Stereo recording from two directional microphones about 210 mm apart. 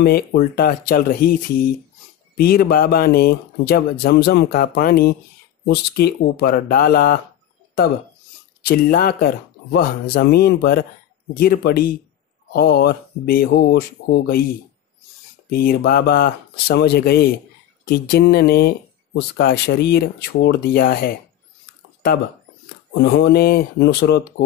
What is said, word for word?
में उल्टा चल रही थी। पीर बाबा ने जब जमजम का पानी उसके ऊपर डाला तब चिल्लाकर वह ज़मीन पर गिर पड़ी और बेहोश हो गई। पीर बाबा समझ गए कि जिन्न ने उसका शरीर छोड़ दिया है। तब उन्होंने नुसरत को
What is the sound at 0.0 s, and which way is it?
Speech, 50° left (ahead or behind).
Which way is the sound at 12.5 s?
50° left (ahead or behind).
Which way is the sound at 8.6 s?
45° left (ahead or behind).